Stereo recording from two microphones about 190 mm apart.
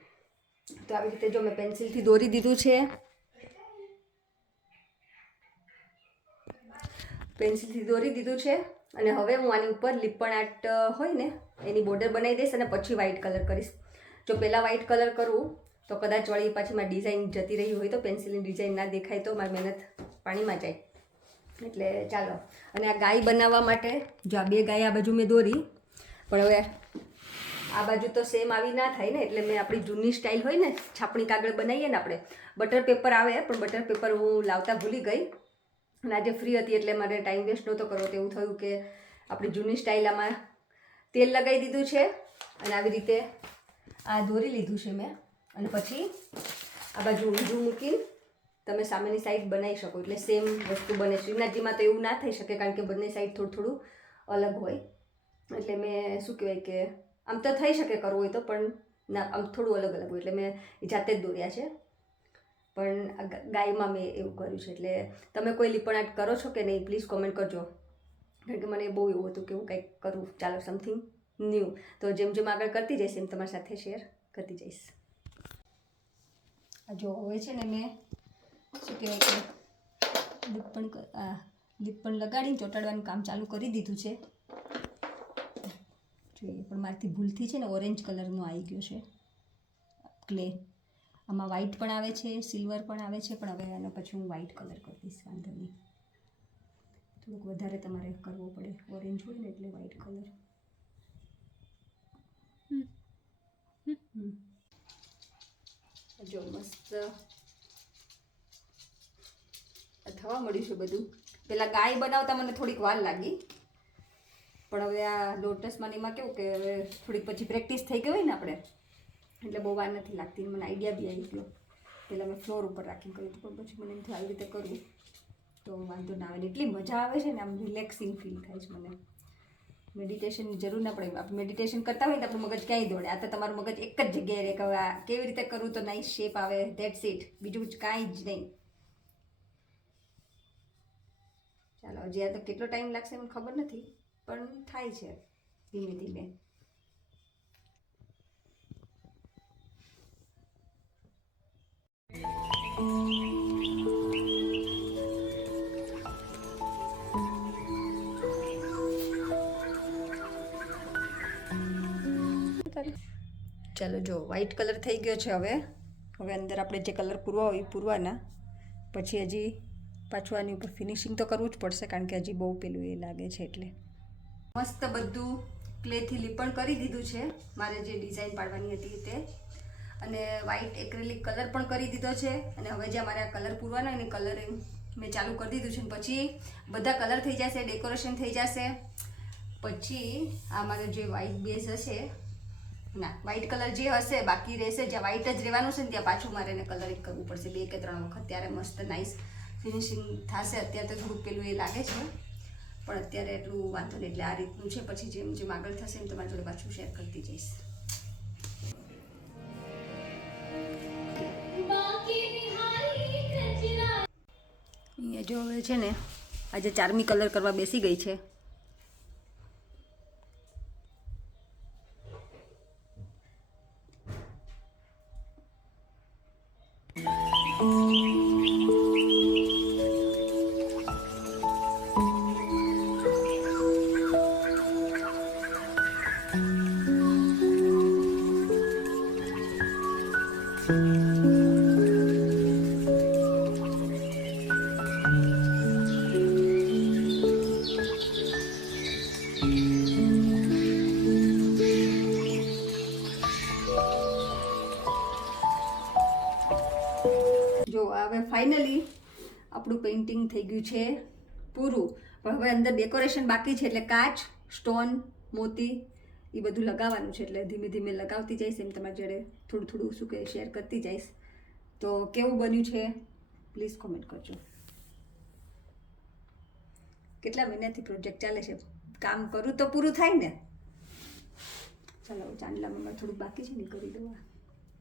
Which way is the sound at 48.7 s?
15° left (ahead or behind).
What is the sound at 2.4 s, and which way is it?
Speech, 40° right (ahead or behind).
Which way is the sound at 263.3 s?
Centre (ahead or behind).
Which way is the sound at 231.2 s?
Centre (ahead or behind).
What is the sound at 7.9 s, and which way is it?
A woman's voice, 5° right (ahead or behind).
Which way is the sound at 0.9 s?
Centre (ahead or behind).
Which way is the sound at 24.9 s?
10° left (ahead or behind).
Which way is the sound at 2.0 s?
55° right (ahead or behind).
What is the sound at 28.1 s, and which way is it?
A woman's voice, 10° left (ahead or behind).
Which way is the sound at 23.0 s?
55° right (ahead or behind).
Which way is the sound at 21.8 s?
5° right (ahead or behind).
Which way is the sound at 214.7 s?
Centre (ahead or behind).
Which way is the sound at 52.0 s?
10° left (ahead or behind).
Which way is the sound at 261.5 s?
30° left (ahead or behind).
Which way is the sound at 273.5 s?
15° left (ahead or behind).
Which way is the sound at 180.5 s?
Centre (ahead or behind).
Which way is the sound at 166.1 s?
Centre (ahead or behind).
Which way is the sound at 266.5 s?
50° left (ahead or behind).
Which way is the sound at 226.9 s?
Centre (ahead or behind).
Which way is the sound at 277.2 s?
60° left (ahead or behind).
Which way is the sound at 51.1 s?
Centre (ahead or behind).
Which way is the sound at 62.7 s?
Centre (ahead or behind).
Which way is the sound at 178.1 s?
Centre (ahead or behind).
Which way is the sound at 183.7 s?
5° left (ahead or behind).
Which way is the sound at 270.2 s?
10° right (ahead or behind).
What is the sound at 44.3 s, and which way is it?
Speech, 15° left (ahead or behind).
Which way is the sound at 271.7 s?
35° left (ahead or behind).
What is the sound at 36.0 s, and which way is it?
A woman's voice, 5° left (ahead or behind).